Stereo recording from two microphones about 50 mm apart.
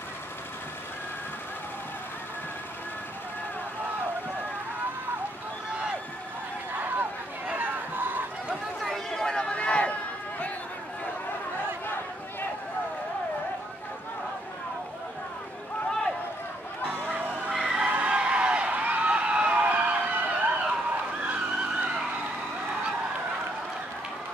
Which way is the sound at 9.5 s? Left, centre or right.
Left.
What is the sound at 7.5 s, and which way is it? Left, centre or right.
Chatter, right.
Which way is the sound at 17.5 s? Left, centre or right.
Centre.